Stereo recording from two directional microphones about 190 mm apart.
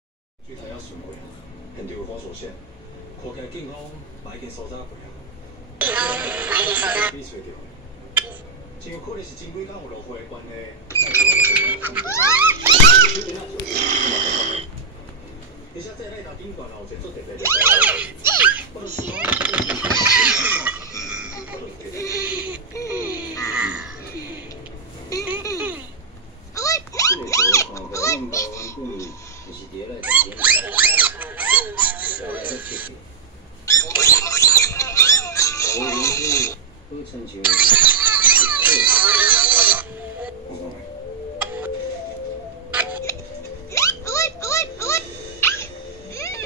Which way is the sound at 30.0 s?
10° right (ahead or behind).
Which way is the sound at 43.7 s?
15° left (ahead or behind).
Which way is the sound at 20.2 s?
5° right (ahead or behind).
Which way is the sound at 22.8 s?
15° left (ahead or behind).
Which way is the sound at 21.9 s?
15° left (ahead or behind).